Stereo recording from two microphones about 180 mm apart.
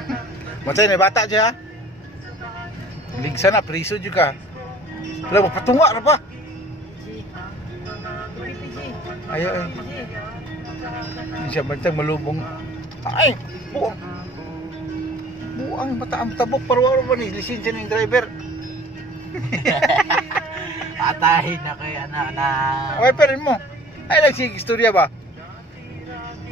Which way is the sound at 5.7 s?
15° left (ahead or behind).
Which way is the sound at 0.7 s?
15° left (ahead or behind).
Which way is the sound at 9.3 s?
10° left (ahead or behind).